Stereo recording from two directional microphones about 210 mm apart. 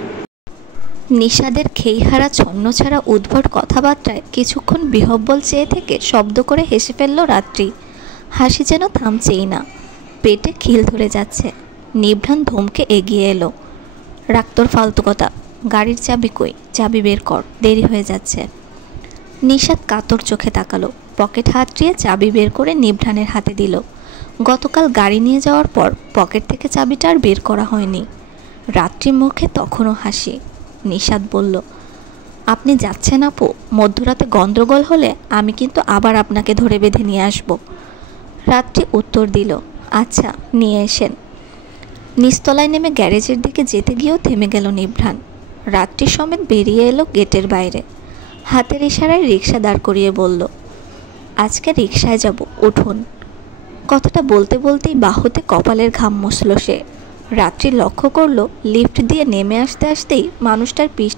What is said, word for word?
নিষাদের খেইহারা ছন্নছাড়া উদ্ভট কথাবার্তায় কিছুক্ষণ বিহ্বল চেয়ে থেকে শব্দ করে হেসে ফেলল রাত্রি। হাসি যেন থামছেই না, পেটে খিল ধরে যাচ্ছে। নিভ্রাণ ধমকে এগিয়ে এলো। রাখ তোর ফালতু কথা, গাড়ির চাবি কই? চাবি বের কর, দেরি হয়ে যাচ্ছে। নিষাদ কাতর চোখে তাকালো, পকেট হাতড়িয়ে চাবি বের করে নিভ্রাণের হাতে দিল। গতকাল গাড়ি নিয়ে যাওয়ার পর পকেট থেকে চাবিটা আর বের করা হয়নি। রাত্রির মুখে তখনও হাসি। নিষাদ বলল, আপনি যাচ্ছেন আপু? মধ্যরাতে গন্ডগোল হলে আমি কিন্তু আবার আপনাকে ধরে বেঁধে নিয়ে আসব। রাত্রি উত্তর দিল, আচ্ছা নিয়ে এসেন। নিচতলায় নেমে গ্যারেজের দিকে যেতে গিয়েও থেমে গেল নিভ্রাণ। রাত্রি সমেত বেরিয়ে এলো গেটের বাইরে। হাতের ইশারায় রিক্সা দাঁড় করিয়ে বলল, আজকে রিক্সায় যাব, উঠুন। কথাটা বলতে বলতেই বাহুতে কপালের ঘাম মুছল সে। রাত্রি লক্ষ্য করল লিফট দিয়ে নেমে আসতে আসতেই মানুষটার পিঠ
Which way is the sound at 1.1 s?
40° right (ahead or behind).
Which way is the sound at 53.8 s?
40° right (ahead or behind).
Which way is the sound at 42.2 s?
40° right (ahead or behind).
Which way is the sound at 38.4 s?
40° right (ahead or behind).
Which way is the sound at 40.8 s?
40° right (ahead or behind).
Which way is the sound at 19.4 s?
40° right (ahead or behind).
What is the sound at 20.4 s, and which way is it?
A woman's voice, 45° right (ahead or behind).